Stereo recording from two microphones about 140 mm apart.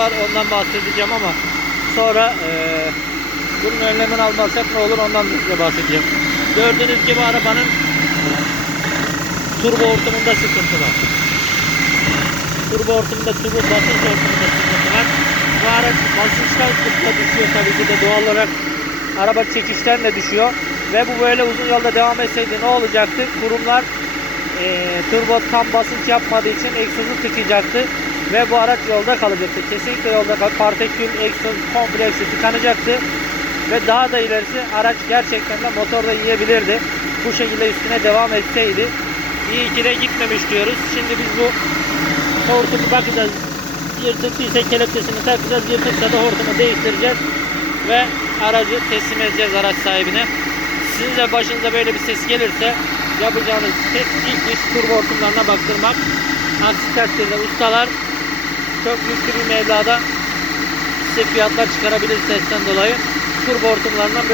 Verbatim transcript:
Ondan bahsedeceğim ama sonra e, bunun önlemini almazsak ne olur ondan da size bahsedeceğim. Gördüğünüz gibi arabanın turbo hortumunda sıkıntı var. Turbo hortumunda, turbo basınç hortumunda sıkıntı var. Bu araç basınçtan sıkıntı düşüyor tabii ki de doğal olarak. Araba çekişten de düşüyor. Ve bu böyle uzun yolda devam etseydi ne olacaktı? Kurumlar e, turbo tam basınç yapmadığı için egzozu tıkayacaktı. Ve bu araç yolda kalacaktı. Kesinlikle yolda kal. Partikül, egzoz kompleksi tıkanacaktı. Ve daha da ilerisi araç gerçekten de motorda yiyebilirdi. Bu şekilde üstüne devam etseydi. İyi ki de gitmemiş diyoruz. Şimdi biz bu hortumu bakacağız. Yırtıktıysa kelepçesini takacağız. Yırtıksa da hortumu değiştireceğiz. Ve aracı teslim edeceğiz araç sahibine. Sizin de başınıza böyle bir ses gelirse yapacağınız tek ilk iş turbo hortumlarına baktırmak. Aksi takdirde ustalar çok yüklü bir meblağda size fiyatlar çıkarabilir sesten dolayı. Turbo hortumlarından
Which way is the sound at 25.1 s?
15° left (ahead or behind).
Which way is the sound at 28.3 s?
15° left (ahead or behind).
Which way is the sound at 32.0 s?
15° left (ahead or behind).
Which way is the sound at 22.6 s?
15° left (ahead or behind).